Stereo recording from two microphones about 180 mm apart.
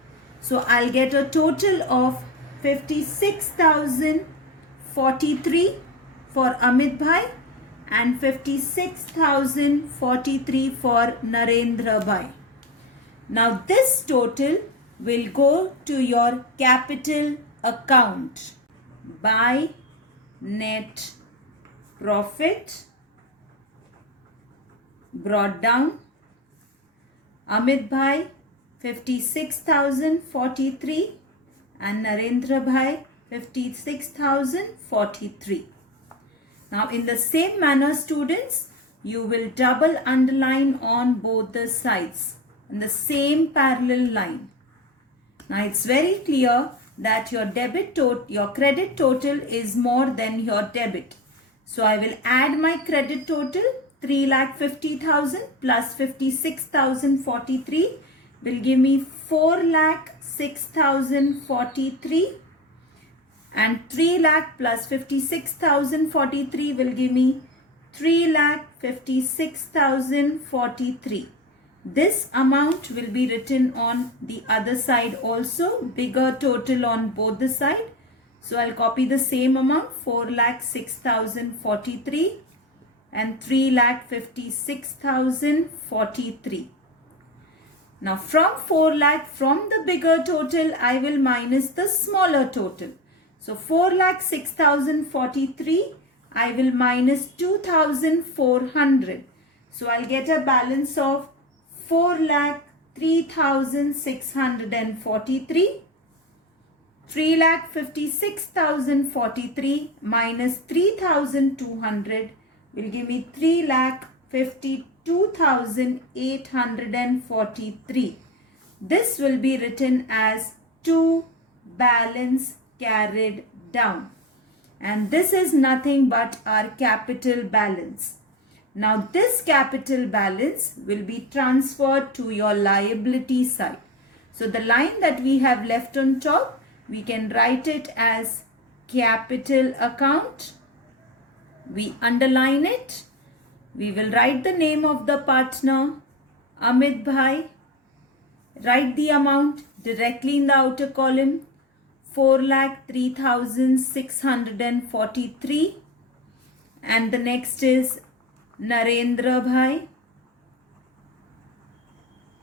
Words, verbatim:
So I'll get a total of fifty-six thousand forty-three for Amit Bhai and fifty-six thousand forty-three for Narendra Bhai. Now this total will go to your capital account by net profit brought down. Amit Bhai fifty-six thousand forty-three and Narendra Bhai fifty-six thousand forty-three. Now in the same manner, students, you will double underline on both the sides in the same parallel line. Now it's very clear that your debit total, your credit total is more than your debit. So I will add my credit total three lakh fifty thousand plus fifty-six thousand forty-three will give me four lakh six thousand forty-three, and three lakh plus fifty-six thousand forty-three will give me three lakh fifty-six thousand forty-three. This amount will be written on the other side also, bigger total on both the side. So I'll copy the same amount, four lakh six thousand forty-three and three lakh fifty-six thousand forty-three. Now from four lakh, from the bigger total, I will minus the smaller total. So four lakh six thousand forty-three, I will minus two thousand four hundred. So I'll get a balance of four lakh three thousand six hundred forty-three. three lakh fifty-six thousand forty-three minus three thousand two hundred will give me three lakh fifty-two thousand eight hundred forty-three. This will be written as to balance carried down. And this is nothing but our capital balance. Now this capital balance will be transferred to your liability side. So the line that we have left on top, we can write it as capital account. We underline it. We will write the name of the partner, Amit Bhai. Write the amount directly in the outer column, four lakh three thousand six hundred forty-three. And the next is Narendra Bhai.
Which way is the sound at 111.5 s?
75° left (ahead or behind).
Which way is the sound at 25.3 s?
75° left (ahead or behind).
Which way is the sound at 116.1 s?
75° left (ahead or behind).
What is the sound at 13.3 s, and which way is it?
Speech, 45° left (ahead or behind).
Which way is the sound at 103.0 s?
80° left.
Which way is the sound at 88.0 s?
65° left (ahead or behind).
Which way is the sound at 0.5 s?
50° left (ahead or behind).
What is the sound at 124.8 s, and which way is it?
Speech, 60° left (ahead or behind).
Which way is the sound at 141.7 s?
70° left (ahead or behind).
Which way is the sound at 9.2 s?
90° left.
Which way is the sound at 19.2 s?
70° left (ahead or behind).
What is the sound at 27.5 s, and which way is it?
A woman's voice, 70° left (ahead or behind).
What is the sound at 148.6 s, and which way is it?
A woman's voice, 65° left (ahead or behind).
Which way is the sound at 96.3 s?
65° left (ahead or behind).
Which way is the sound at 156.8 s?
70° left (ahead or behind).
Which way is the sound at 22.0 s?
75° left (ahead or behind).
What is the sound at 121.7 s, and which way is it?
A woman's voice, 75° left (ahead or behind).